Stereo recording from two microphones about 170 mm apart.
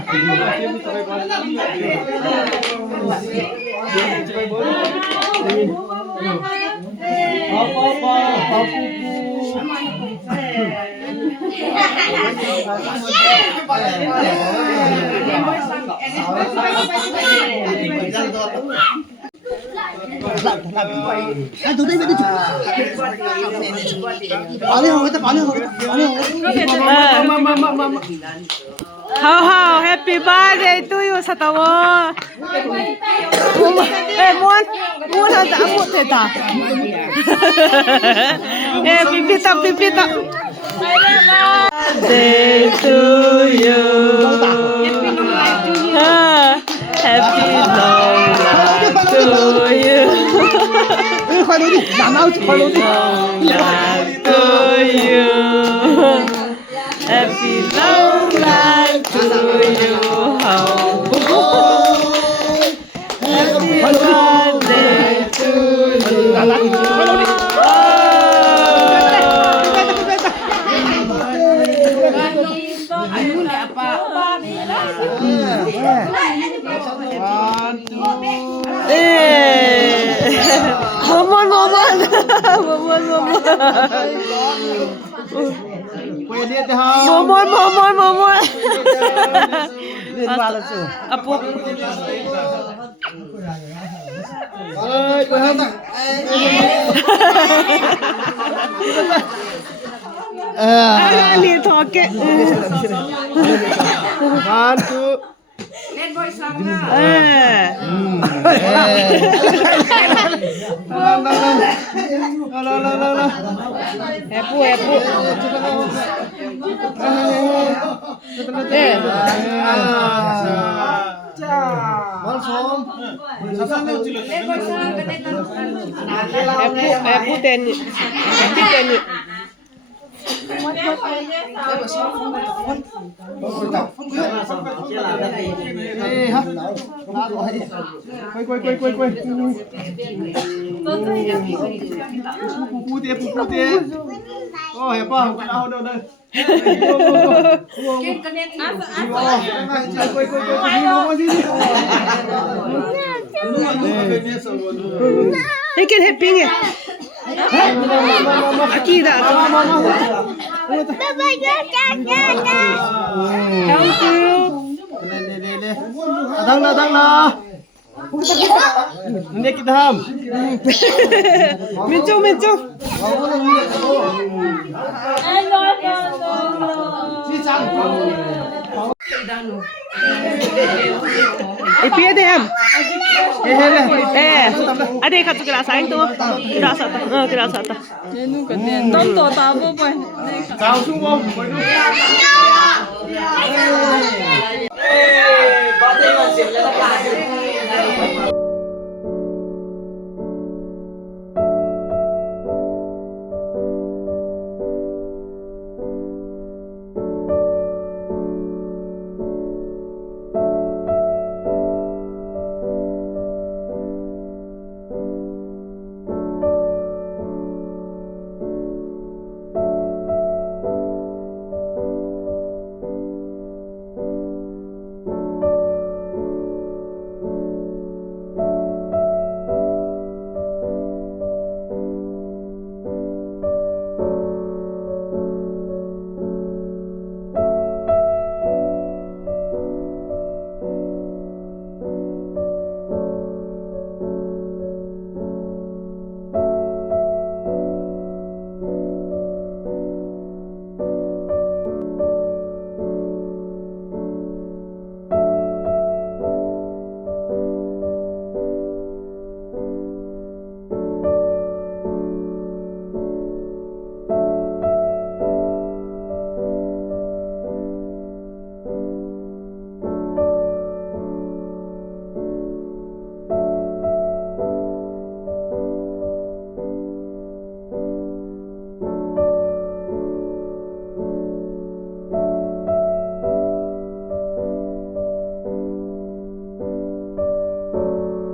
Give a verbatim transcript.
How how happy birthday to you Satawa. Eh mon mon ada amut teta. Eh pipita pipita. Day to you. Happy long life to you. Long life to you. Happy long life to you. Happy birthday to you. Momon momon momon momon momon momon momon Apo Ơi quay hơn à liên thọ cái one two lên boy sang na eh lang lang la la la la epu epu eh cha mal som sasamne uchilo lên boy sang epu epu ten epu ten quay quay quay quay quay phu phu tia phu phu tia ô hẹp không cái đâu đâu đây quay quay quay cái hết pin Aqui dá. Thank you. Adang na, adang na. Hindi kita ham. Mincho, mincho. Ipi ada ham. Eh, eh, ada kat tu kena sayang tu, kena satu, eh kena satu. Tonton tahu apa? Tahu semua. Eh, badan masih letak.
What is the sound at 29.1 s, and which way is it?
Speech, 5° right (ahead or behind).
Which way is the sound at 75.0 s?
20° left (ahead or behind).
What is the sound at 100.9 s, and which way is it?
Speech, 60° left (ahead or behind).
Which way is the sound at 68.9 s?
5° right (ahead or behind).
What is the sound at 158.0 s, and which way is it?
Speech, 10° right (ahead or behind).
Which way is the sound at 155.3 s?
5° left (ahead or behind).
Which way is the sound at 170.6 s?
65° left (ahead or behind).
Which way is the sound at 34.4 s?
20° left (ahead or behind).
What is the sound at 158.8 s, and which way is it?
Speech, 75° left (ahead or behind).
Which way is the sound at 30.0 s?
5° left (ahead or behind).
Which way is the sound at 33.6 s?
5° right (ahead or behind).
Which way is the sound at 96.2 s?
30° left (ahead or behind).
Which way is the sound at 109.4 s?
20° right (ahead or behind).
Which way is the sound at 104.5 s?
5° left (ahead or behind).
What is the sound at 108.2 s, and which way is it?
Speech, 15° right (ahead or behind).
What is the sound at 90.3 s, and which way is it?
Speech, 5° left (ahead or behind).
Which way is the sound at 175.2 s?
20° left (ahead or behind).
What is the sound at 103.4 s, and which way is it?
Speech, 15° right (ahead or behind).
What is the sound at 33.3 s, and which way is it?
Speech, 25° right (ahead or behind).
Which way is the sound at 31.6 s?
10° right (ahead or behind).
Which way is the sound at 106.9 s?
60° left (ahead or behind).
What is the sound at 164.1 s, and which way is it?
Child singing, 55° left (ahead or behind).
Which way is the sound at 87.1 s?
20° left (ahead or behind).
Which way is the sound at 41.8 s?
20° left (ahead or behind).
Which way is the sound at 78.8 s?
10° left (ahead or behind).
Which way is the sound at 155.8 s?
55° left (ahead or behind).